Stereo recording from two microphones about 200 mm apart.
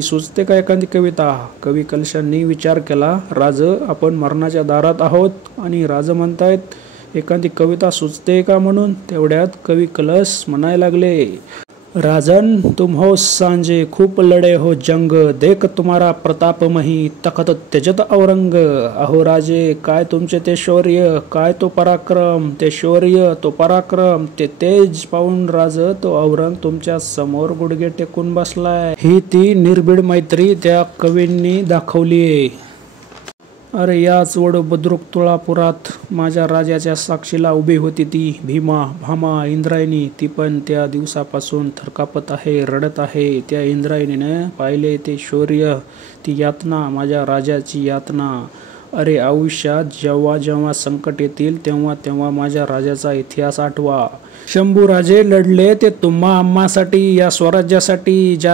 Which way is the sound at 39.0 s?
40° right (ahead or behind).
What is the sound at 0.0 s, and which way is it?
Speech, 40° right (ahead or behind).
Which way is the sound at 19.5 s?
35° right (ahead or behind).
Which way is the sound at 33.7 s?
40° right (ahead or behind).